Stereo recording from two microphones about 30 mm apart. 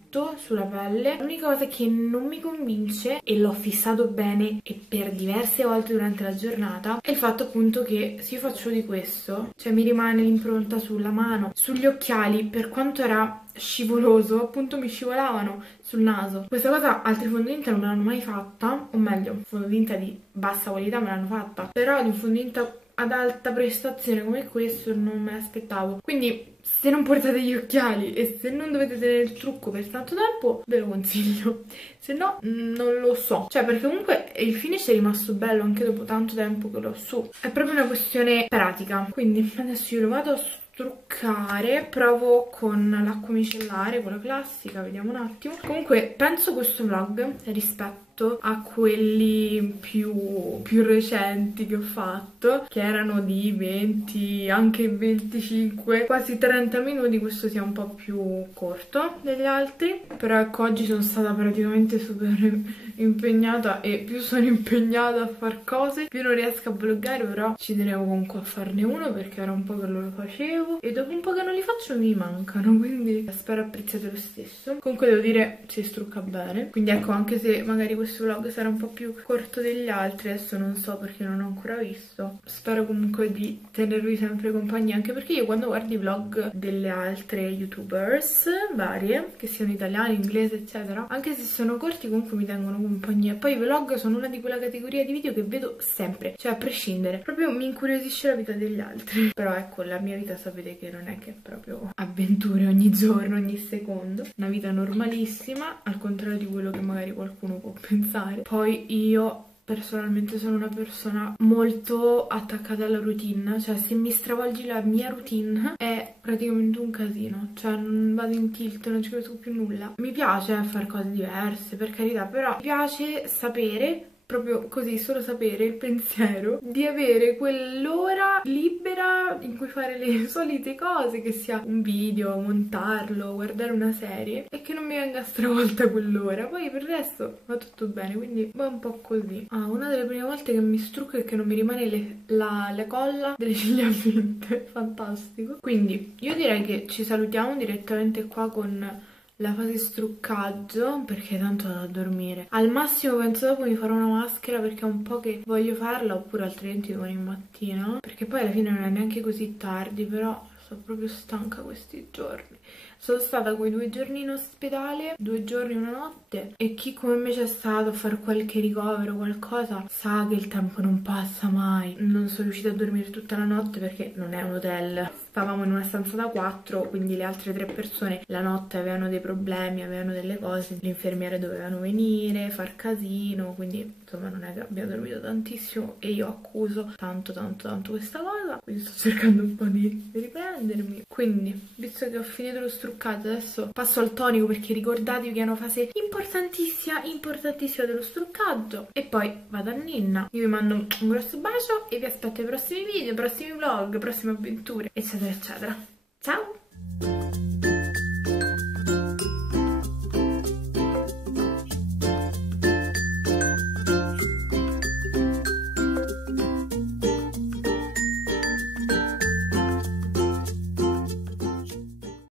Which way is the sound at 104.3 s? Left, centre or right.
Right.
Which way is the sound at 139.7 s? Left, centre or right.
Centre.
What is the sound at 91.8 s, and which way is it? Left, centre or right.
Speech, right.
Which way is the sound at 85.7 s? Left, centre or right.
Centre.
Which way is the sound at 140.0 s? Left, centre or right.
Centre.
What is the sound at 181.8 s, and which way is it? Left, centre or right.
Speech, centre.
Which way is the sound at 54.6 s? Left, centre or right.
Centre.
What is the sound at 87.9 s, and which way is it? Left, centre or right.
Speech, centre.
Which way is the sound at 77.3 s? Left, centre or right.
Centre.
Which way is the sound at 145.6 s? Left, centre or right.
Right.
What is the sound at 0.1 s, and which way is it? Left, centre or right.
Speech, centre.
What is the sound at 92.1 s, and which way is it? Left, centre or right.
Speech, right.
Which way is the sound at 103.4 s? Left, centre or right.
Centre.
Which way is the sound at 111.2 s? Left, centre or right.
Centre.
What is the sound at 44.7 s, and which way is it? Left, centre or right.
Speech, right.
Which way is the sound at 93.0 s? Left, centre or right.
Right.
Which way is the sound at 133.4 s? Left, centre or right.
Centre.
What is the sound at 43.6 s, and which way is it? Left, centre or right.
Speech, right.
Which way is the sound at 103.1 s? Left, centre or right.
Centre.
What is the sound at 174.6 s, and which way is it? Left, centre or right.
Speech, centre.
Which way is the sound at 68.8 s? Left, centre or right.
Centre.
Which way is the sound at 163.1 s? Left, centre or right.
Right.